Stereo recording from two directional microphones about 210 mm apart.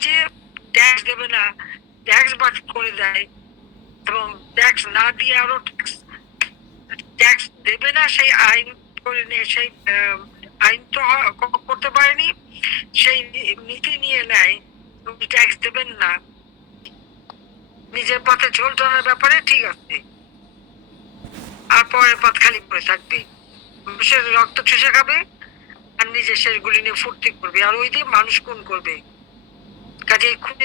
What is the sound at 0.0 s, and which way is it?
Telephone, 50° left (ahead or behind).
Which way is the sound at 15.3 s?
45° left (ahead or behind).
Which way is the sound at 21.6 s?
50° left (ahead or behind).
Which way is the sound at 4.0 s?
50° left (ahead or behind).